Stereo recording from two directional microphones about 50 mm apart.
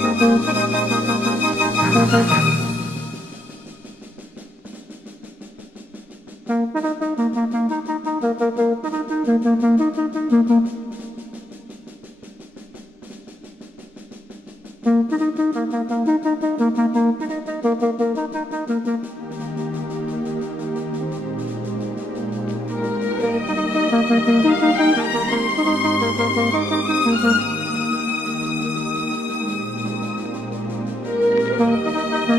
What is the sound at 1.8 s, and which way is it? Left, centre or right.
Music, right.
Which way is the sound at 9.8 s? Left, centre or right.
Right.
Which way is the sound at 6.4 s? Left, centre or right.
Right.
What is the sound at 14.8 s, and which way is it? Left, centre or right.
Brass instrument, right.